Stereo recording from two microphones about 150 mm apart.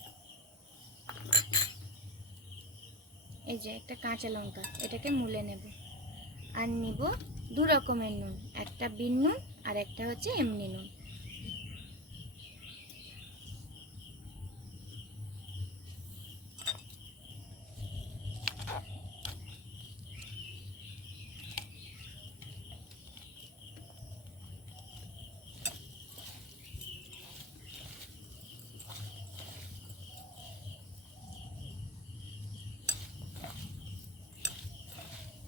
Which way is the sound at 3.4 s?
90° right.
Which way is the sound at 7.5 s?
90° right.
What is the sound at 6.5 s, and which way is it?
A woman's voice, 75° right (ahead or behind).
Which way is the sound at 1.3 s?
30° left (ahead or behind).